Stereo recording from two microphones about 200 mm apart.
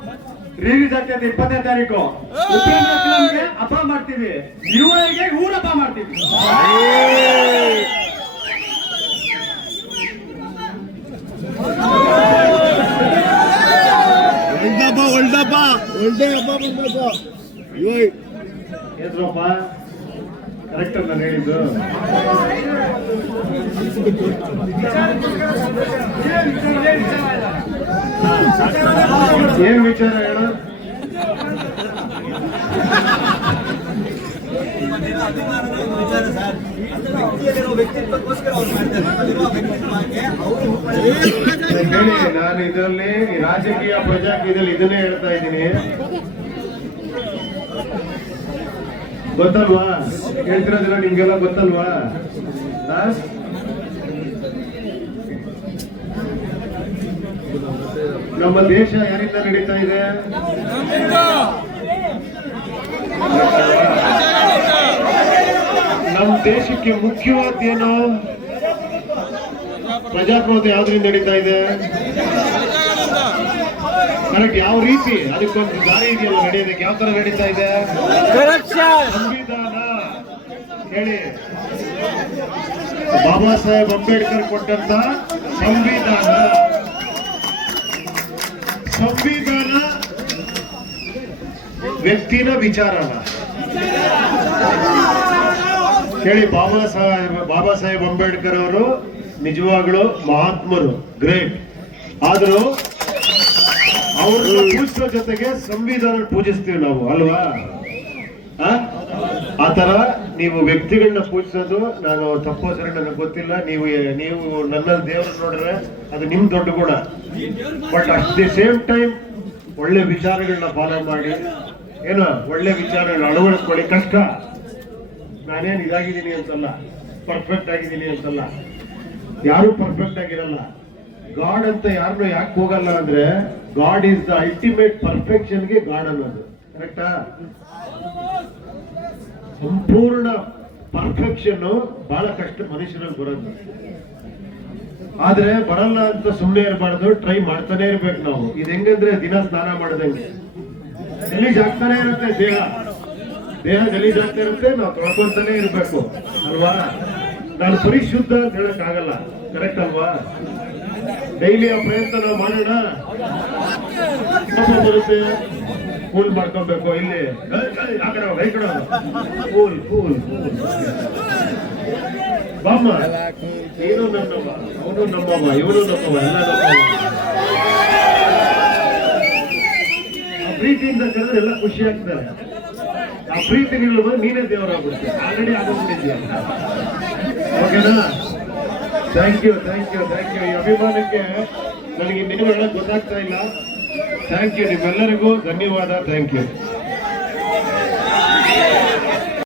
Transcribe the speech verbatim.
Release ಆಗ್ತದೆ ಇಪ್ಪತ್ತನೇ ತಾರೀಕು. ಉಪೇಂದ್ರ ಫಿಲಂಗೆ ಹಬ್ಬ ಮಾಡ್ತೀವಿ, ಯುವಗೆ ಊರ ಹಬ್ಬ ಮಾಡ್ತೀವಿ. ಒಳ್ಳೆ ಒಳ್ಳೆ ಹಬ್ಬ ಬಂದ್ಬೇಕು. ಹೆಸರಪ್ಪ ಕರೆಕ್ಟ್ ಅಂತ ನಾನು ಹೇಳಿದ್ದು. ಏನ್ ವಿಚಾರ ಹೇಳು? ನಾನು ಇದರಲ್ಲಿ ರಾಜಕೀಯ ಪ್ರಜಾಕೀಯದಲ್ಲಿ ಇದನ್ನೇ ಹೇಳ್ತಾ ಇದ್ದೀನಿ, ಗೊತ್ತಲ್ವಾ? ಹೇಳ್ತಿರೋದಿಲ್ಲ ನಿಮ್ಗೆಲ್ಲ ಗೊತ್ತಲ್ವಾ? ನಮ್ಮ ದೇಶ ಯಾರಿಂದ ನಡೀತಾ ಇದೆ? ನಮ್ಮ ದೇಶಕ್ಕೆ ಮುಖ್ಯವಾದ್ದೇನು? ಪ್ರಜಾಪ್ರಭುತ್ವ ಯಾವ್ದ್ರಿಂದ ನಡೀತಾ ಇದೆ? ಕರೆಕ್ಟ್. ಯಾವ ರೀತಿ? ಅದಕ್ಕೊಂದು ದಾರಿ ಇದೆಯಲ್ಲ ನಡೆಯೋದಕ್ಕೆ. ಯಾವ ತರ ನಡೀತಾ ಇದೆ? ಸಂವಿಧಾನ ಹೇಳಿ. ಬಾಬಾ ಸಾಹೇಬ್ ಅಂಬೇಡ್ಕರ್ ಕೊಟ್ಟಂತ ಸಂವಿಧಾನ. ಸಂವಿಧಾನ ವ್ಯಕ್ತಿನ ವಿಚಾರನ ಹೇಳಿ. ಬಾಬಾ ಸಾಹೇಬ್ ಬಾಬಾ ಸಾಹೇಬ್ ಅಂಬೇಡ್ಕರ್ ಅವರು ನಿಜವಾಗ್ಲು ಮಹಾತ್ಮರು, ಗ್ರೇಟ್. ಆದ್ರೂ ಅವ್ರನ್ನ ಪೂಜಿಸೋ ಜೊತೆಗೆ ಸಂವಿಧಾನ ಪೂಜಿಸ್ತೀವಿ ನಾವು, ಅಲ್ವಾ? ಆ ತರ ನೀವು ವ್ಯಕ್ತಿಗಳನ್ನ ಪೂಜಿಸೋದು ನಾನು ತಪ್ಪೋ ಸರಿ ನನಗೆ ಗೊತ್ತಿಲ್ಲ. ನೀವು ನೀವು ನನ್ನಲ್ಲಿ ದೇವ್ರನ್ನ ನೋಡ್ರೆ ಅದು ನಿಮ್ ದೊಡ್ಡ ಗುಣ. But at the same time ಒಳ್ಳೆ ವಿಚಾರಗಳನ್ನ ಫಾಲೋ ಮಾಡಿ, ಏನೋ ಒಳ್ಳೆ ವಿಚಾರಗಳನ್ನ ಅಳವಡಿಸ್ಕೊಳ್ಳಿ. ಕಷ್ಟ. ನಾನೇನು ಇದಾಗಿದ್ದೀನಿ ಅಂತಲ್ಲ, ಪರ್ಫೆಕ್ಟ್ ಆಗಿದ್ದೀನಿ ಅಂತಲ್ಲ, ಯಾರು ಪರ್ಫೆಕ್ಟ್ ಆಗಿರಲ್ಲ. ಗಾಡ್ ಅಂತ ಯಾರನ್ನೂ ಯಾಕೆ ಹೋಗಲ್ಲ ಅಂದ್ರೆ, god is the ultimate ಪರ್ಫೆಕ್ಷನ್ಗೆ god ಅನ್ನೋದು. ಕರೆಕ್ಟಾ? ಸಂಪೂರ್ಣ ಪರ್ಫೆಕ್ಷನ್ ಬಹಳ ಕಷ್ಟ ಮನುಷ್ಯರಲ್ಲಿ ಬರೋದು. ಆದ್ರೆ ಬರಲ್ಲ ಅಂತ ಸುಮ್ಮನೆ ಇರಬಾರ್ದು, ಟ್ರೈ ಮಾಡ್ತಾನೆ ಇರ್ಬೇಕು ನಾವು. ಇದು ಹೆಂಗಂದ್ರೆ ದಿನ ಸ್ನಾನ ಮಾಡ್ದಂಗೆ ಗಲೀಜ್ ಆಗ್ತಾನೆ ಇರುತ್ತೆ. ದೇಹ ದೇಹ ಗಲೀಜ್ ಆಗ್ತಾ ಇರುತ್ತೆ, ನಾವು ತೊಳ್ಕೊಂತಾನೆ ಇರ್ಬೇಕು, ಅಲ್ವಾ? ನಾನು ಪರಿಶುದ್ಧ ಅಂತ ಹೇಳಕ್ ಆಗಲ್ಲ. ಕರೆಕ್ಟ್ ಅಲ್ವಾ? ಡೈಲಿ ಆ ಪ್ರಯತ್ನ ನಾವು ಮಾಡೋಣ. ಬರುತ್ತೆ, ಕೂಲ್ ಮಾಡ್ಕೊಬೇಕು. ಇಲ್ಲಿ ಕೂಲ್ ಕೂಲ್ ಬಾಮ್ಮ, ನೀನು ನನ್ನಮ್ಮ, ಅವನು ನಮ್ಮಮ್ಮ, ಇವನು ನಮ್ಮಮ್ಮ, ಎಲ್ಲ ನಮ್ಮಮ್ಮ. ಆ ಪ್ರೀತಿಯಿಂದ ಕರೆದ್ರೆ ಎಲ್ಲ ಖುಷಿ ಆಗ್ತಾರೆ. ಆ ಪ್ರೀತಿ ನಿಲ್ಲುವ ನೀನೇ ದೇವರಾಗ್ಬಿಡುತ್ತೆ. ಆಲ್ರೆಡಿ ಆಗೋಗ್ಬಿಟ್ಟಿದ್ಯಾ? ಓಕೆನಾ? Thank you thank you thank you. ಈ ಅಭಿಮಾನಕ್ಕೆ ನನಗೆ ಇನ್ನೇನು ಹೇಳಕ್ ಗೊತ್ತಾಗ್ತಾ ಇಲ್ಲ. Thank you. ನಿಮ್ಮೆಲ್ಲರಿಗೂ ಧನ್ಯವಾದ. Thank you.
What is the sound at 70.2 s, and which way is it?
A man's voice, 50° left (ahead or behind).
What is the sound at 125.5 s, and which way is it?
A man's voice, 70° left (ahead or behind).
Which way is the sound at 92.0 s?
50° left (ahead or behind).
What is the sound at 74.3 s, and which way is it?
A man's voice, 55° left (ahead or behind).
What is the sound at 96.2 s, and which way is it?
A man's voice, 50° left (ahead or behind).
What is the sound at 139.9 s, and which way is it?
A man's voice, 65° left (ahead or behind).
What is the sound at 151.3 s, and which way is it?
A man's voice, 65° left (ahead or behind).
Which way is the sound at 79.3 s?
50° left (ahead or behind).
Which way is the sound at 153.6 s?
65° left (ahead or behind).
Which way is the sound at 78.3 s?
10° left (ahead or behind).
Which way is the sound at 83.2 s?
45° left (ahead or behind).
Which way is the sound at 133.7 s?
65° left (ahead or behind).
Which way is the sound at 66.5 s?
50° left (ahead or behind).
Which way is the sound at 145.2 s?
60° left (ahead or behind).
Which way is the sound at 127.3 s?
60° left (ahead or behind).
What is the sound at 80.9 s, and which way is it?
A man's voice, 50° left (ahead or behind).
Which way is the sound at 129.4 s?
65° left (ahead or behind).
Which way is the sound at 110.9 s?
50° left (ahead or behind).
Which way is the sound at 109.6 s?
40° left (ahead or behind).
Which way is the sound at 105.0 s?
45° left (ahead or behind).